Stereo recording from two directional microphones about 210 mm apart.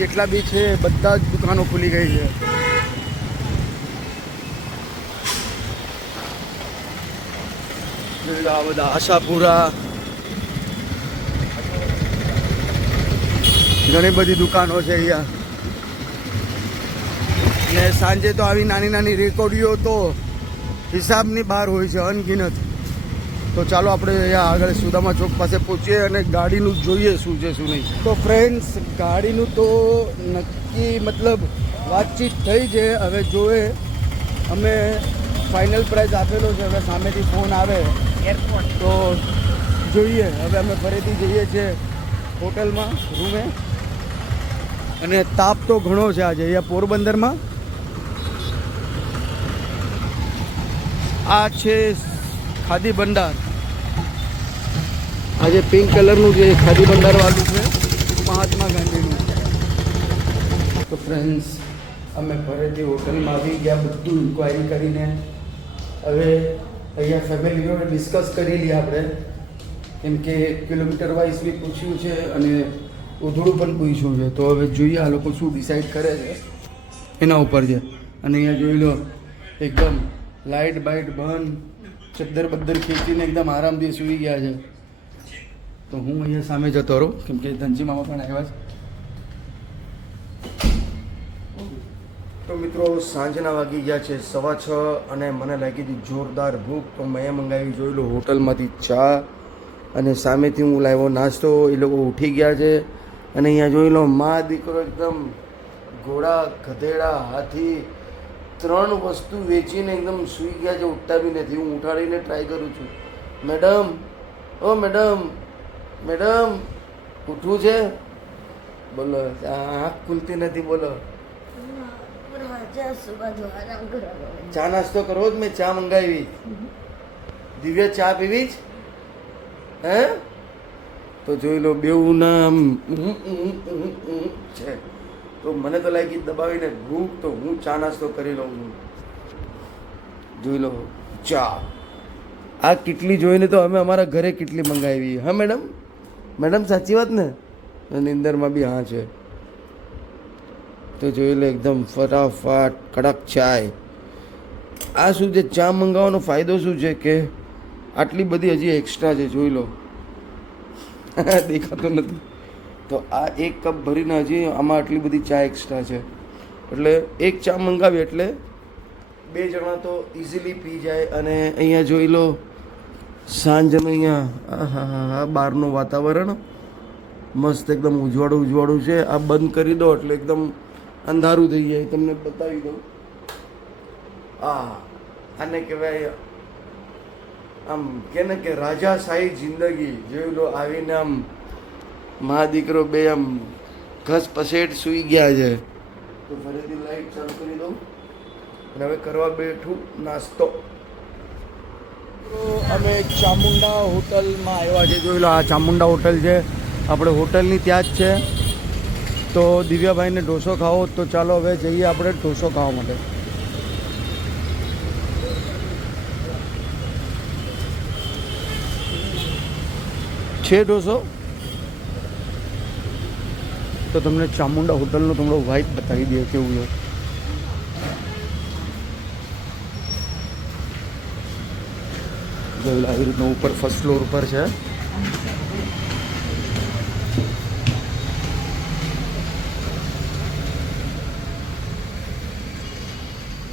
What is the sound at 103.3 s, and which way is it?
A man's voice, centre (ahead or behind).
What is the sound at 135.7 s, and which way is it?
Speech, centre (ahead or behind).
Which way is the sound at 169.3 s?
5° right (ahead or behind).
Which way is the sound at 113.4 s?
20° right (ahead or behind).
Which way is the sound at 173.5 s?
20° right (ahead or behind).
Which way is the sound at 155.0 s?
25° right (ahead or behind).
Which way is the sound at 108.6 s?
15° right (ahead or behind).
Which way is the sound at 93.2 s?
5° right (ahead or behind).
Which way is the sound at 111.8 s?
15° right (ahead or behind).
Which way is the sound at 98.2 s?
25° right (ahead or behind).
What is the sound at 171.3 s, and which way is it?
Mantra, 40° right (ahead or behind).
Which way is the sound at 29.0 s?
20° right (ahead or behind).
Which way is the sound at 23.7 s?
20° right (ahead or behind).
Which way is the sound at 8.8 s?
30° right (ahead or behind).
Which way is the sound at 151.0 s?
30° right (ahead or behind).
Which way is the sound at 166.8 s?
Centre (ahead or behind).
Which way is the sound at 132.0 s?
35° right (ahead or behind).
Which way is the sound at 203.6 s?
25° right (ahead or behind).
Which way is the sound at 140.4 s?
Centre (ahead or behind).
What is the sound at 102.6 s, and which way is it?
Speech, 20° left (ahead or behind).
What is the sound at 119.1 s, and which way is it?
A man's voice, 15° right (ahead or behind).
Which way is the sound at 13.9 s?
15° right (ahead or behind).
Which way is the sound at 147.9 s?
5° right (ahead or behind).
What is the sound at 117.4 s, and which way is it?
A man's voice, 15° right (ahead or behind).